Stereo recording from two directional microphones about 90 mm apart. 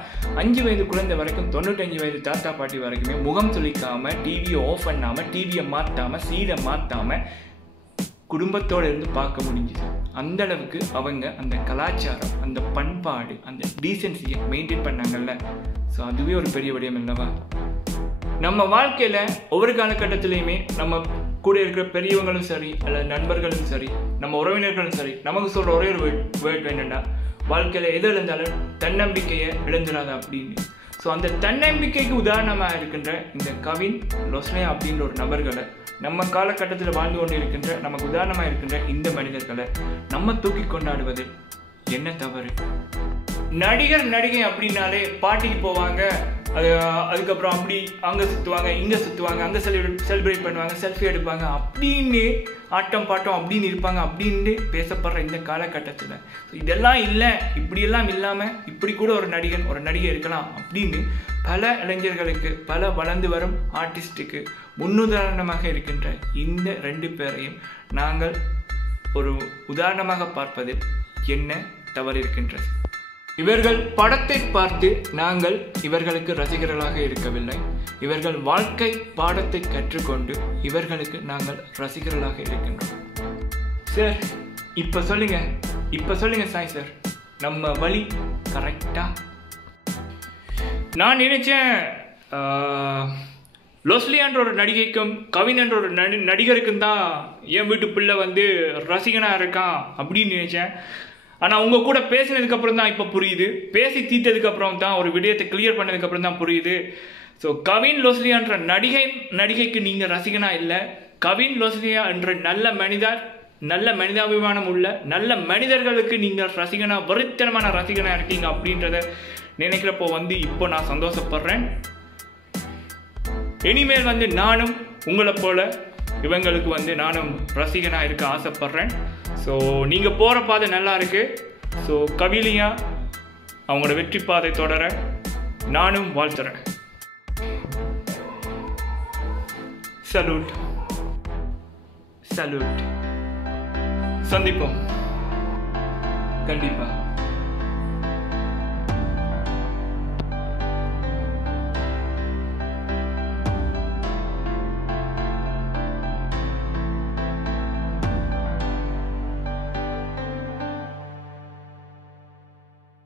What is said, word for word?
அஞ்சு வயது குழந்தை வரைக்கும் தொண்ணூத்தஞ்சு வயது தாத்தா பாட்டி வரைக்குமே முகம் சுளிக்காமல், டிவியை ஆஃப் பண்ணாமல், டிவியை மாற்றாமல், சீடை மாற்றாமல் குடும்பத்தோடு இருந்து பார்க்க முடிஞ்சுது. அந்த அளவுக்கு அவங்க அந்த கலாச்சாரம், அந்த பண்பாடு, அந்த டீசென்சியை மெயின்டைன் பண்ணாங்கல்ல. ஸோ அதுவே ஒரு பெரிய விடயம் இல்லவா? நம்ம வாழ்க்கையில் ஒவ்வொரு காலகட்டத்திலையுமே நம்ம கூட இருக்கிற பெரியவங்களும் சரி, அல்லது நண்பர்களும் சரி, நம்ம உறவினர்களும் சரி, நமக்கு சொல்கிற ஒரே ஒரு வேர்ட் என்னென்னா, வாழ்க்கையில் எது இழந்தாலும் தன்னம்பிக்கையை இழந்துடாது அப்படின்னு. ஸோ அந்த தன்னம்பிக்கைக்கு உதாரணமாக இருக்கின்ற இந்த கவின் லொஸ்னே அப்படின்ற ஒரு நபர்களை, நம்ம காலகட்டத்தில் வாழ்ந்து கொண்டு இருக்கின்ற நமக்கு உதாரணமாக இருக்கின்ற இந்த மனிதர்களை நம்ம தூக்கி கொண்டாடுவது என்ன தவறு? நடிகர் நடிகை அப்படின்னாலே பாட்டிக்கு போவாங்க, அது அதுக்கப்புறம் அப்படி அங்கே சுற்றுவாங்க, இங்கே சுற்றுவாங்க, அங்கே செலிப்ரேட் செலிப்ரேட் பண்ணுவாங்க, செல்ஃபி எடுப்பாங்க, அப்படின்னு ஆட்டம் பாட்டம் அப்படின்னு இருப்பாங்க அப்படின்னு பேசப்படுற இந்த காலகட்டத்தில் இதெல்லாம் இல்லை, இப்படியெல்லாம் இல்லாமல் இப்படி கூட ஒரு நடிகன் ஒரு நடிகை இருக்கலாம் அப்படின்னு பல இளைஞர்களுக்கு, பல வளர்ந்து வரும் ஆர்டிஸ்ட்டுக்கு முன்னுதாரணமாக இருக்கின்ற இந்த ரெண்டு பேரையும் நாங்கள் ஒரு உதாரணமாக பார்ப்பதில் என்ன தவறு இருக்கின்றது? இவர்கள் படத்தை பார்த்து நாங்கள் இவர்களுக்கு ரசிகர்களாக இருக்கவில்லை. இவர்கள் வாழ்க்கை பாடத்தை கற்றுக்கொண்டு இவர்களுக்கு நாங்கள் ரசிகர்களாக இருக்கின்றோம். சார் இப்போ சொல்லுங்க, இப்போ சொல்லுங்க சாய் சார், நம்ம வழி கரெக்டா? நான் நினைச்சேன் லொஸ்லி என்ற ஒரு நடிகைக்கும் கவின் என்ற ஒரு நடி நடிகருக்கும் தான் என் வீட்டு பிள்ளை வந்து ரசிகனாக இருக்கான் அப்படின்னு நினைச்சேன். ஆனால் உங்கள் கூட பேசினதுக்கப்புறம் தான் இப்போ புரியுது, பேசி தீர்த்ததுக்கப்புறம் தான், ஒரு விடயத்தை கிளியர் பண்ணதுக்கப்புறம் தான் புரியுது. ஸோ கவின் லொஸ்லியா என்ற நடிகை நடிகைக்கு நீங்கள் ரசிகனாக இல்லை, கவின் லொஸ்லியா என்ற நல்ல மனிதர், நல்ல மனிதாபிமானம் உள்ள நல்ல மனிதர்களுக்கு நீங்கள் ரசிகனாக, வெறித்தனமான ரசிகனாக இருக்கீங்க அப்படின்றத நினைக்கிறப்போ வந்து இப்போ நான் சந்தோஷப்படுறேன். இனிமேல் வந்து நானும் உங்களை போல இவங்களுக்கு வந்து நானும் ரசிகனாக இருக்க ஆசைப்படுறேன். ஸோ நீங்கள் போகிற பாதை நல்லா இருக்குது. ஸோ கவிலியா அவங்களோட வெற்றி பாதை தொடர நானும் வாழ்த்துறேன். Salute salute. சந்திப்போம் கண்டிப்பா.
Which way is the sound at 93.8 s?
45° right (ahead or behind).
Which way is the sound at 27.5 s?
35° right (ahead or behind).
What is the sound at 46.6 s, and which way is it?
Speech, 35° right (ahead or behind).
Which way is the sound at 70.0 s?
25° right (ahead or behind).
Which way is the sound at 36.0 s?
25° right (ahead or behind).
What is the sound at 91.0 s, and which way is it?
Speech, 30° right (ahead or behind).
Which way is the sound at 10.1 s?
35° right (ahead or behind).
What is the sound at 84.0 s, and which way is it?
Speech, 35° right (ahead or behind).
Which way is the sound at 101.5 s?
45° right (ahead or behind).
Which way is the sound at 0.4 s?
40° right (ahead or behind).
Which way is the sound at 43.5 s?
40° right (ahead or behind).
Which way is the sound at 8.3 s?
40° right (ahead or behind).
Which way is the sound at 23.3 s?
35° right (ahead or behind).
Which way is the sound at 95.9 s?
35° right (ahead or behind).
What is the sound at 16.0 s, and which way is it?
A man's voice, 25° right (ahead or behind).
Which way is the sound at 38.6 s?
Centre (ahead or behind).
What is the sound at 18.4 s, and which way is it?
A man's voice, 30° right (ahead or behind).